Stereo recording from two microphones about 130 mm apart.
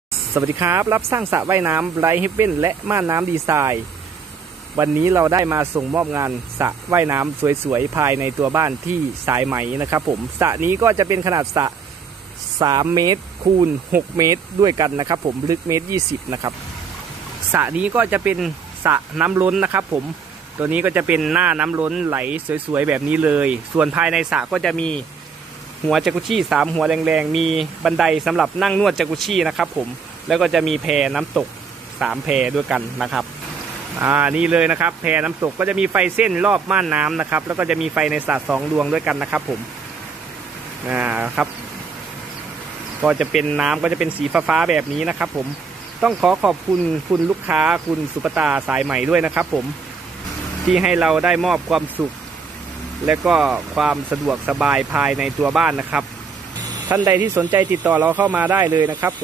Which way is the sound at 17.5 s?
15° right (ahead or behind).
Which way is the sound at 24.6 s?
5° left (ahead or behind).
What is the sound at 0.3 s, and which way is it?
Speech, 20° right (ahead or behind).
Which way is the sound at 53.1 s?
5° right (ahead or behind).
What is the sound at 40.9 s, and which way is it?
Speech, 10° right (ahead or behind).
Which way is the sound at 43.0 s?
5° right (ahead or behind).